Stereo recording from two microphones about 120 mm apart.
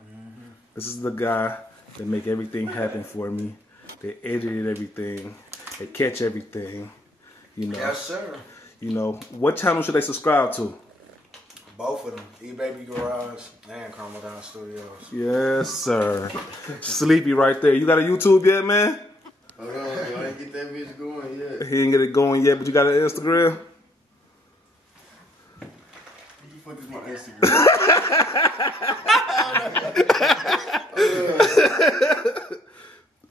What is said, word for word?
Mm-hmm. This is the guy that make everything happen for me. They edited everything. They catch everything. You know. Yes, sir. You know, what channel should they subscribe to? Both of them. E-Baby Garage and Commodore Studios. Yes, sir. Sleepy right there. You got a YouTube yet, man? Hold on, I ain't get that bitch going yet. He ain't get it going yet, but you got an Instagram? What the fuck is my Instagram? uh,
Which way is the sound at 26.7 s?
5° right (ahead or behind).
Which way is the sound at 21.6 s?
25° left (ahead or behind).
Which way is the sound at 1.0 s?
20° left (ahead or behind).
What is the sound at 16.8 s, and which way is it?
A man's voice, 5° left (ahead or behind).